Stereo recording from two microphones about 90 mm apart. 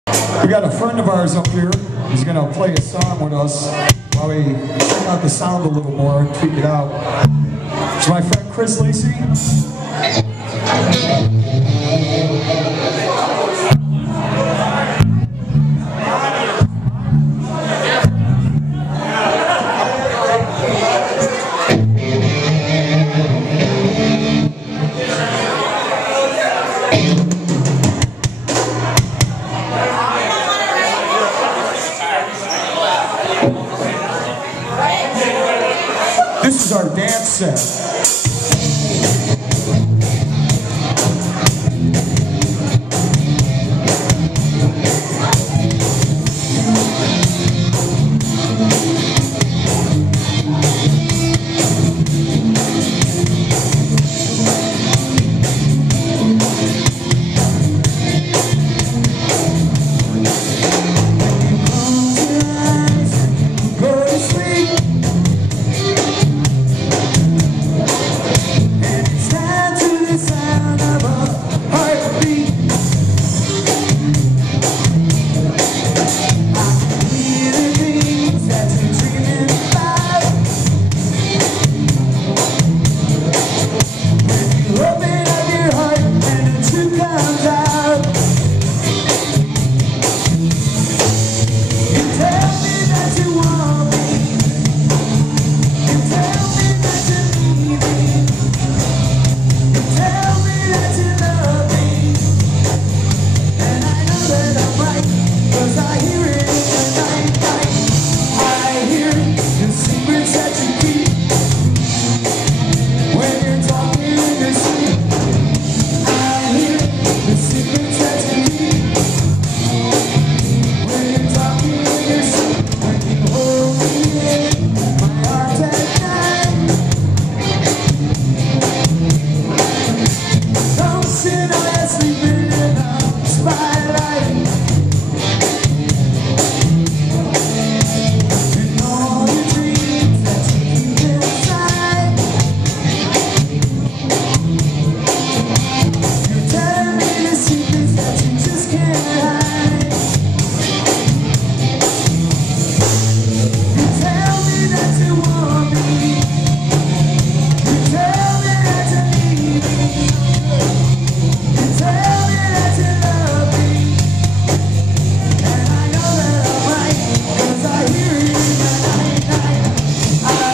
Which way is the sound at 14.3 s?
20° right (ahead or behind).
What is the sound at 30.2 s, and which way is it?
Chatter, 20° right (ahead or behind).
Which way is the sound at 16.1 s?
20° right (ahead or behind).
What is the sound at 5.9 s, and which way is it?
Speech, 25° right (ahead or behind).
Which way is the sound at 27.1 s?
10° right (ahead or behind).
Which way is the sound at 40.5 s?
10° right (ahead or behind).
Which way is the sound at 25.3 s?
15° right (ahead or behind).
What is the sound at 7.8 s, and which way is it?
Speech, 10° right (ahead or behind).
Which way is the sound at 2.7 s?
10° right (ahead or behind).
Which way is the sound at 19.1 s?
20° right (ahead or behind).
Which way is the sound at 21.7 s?
5° left (ahead or behind).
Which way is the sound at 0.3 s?
20° right (ahead or behind).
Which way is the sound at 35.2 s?
10° right (ahead or behind).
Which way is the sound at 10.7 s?
5° right (ahead or behind).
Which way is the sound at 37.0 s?
10° right (ahead or behind).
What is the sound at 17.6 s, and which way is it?
Music, 25° right (ahead or behind).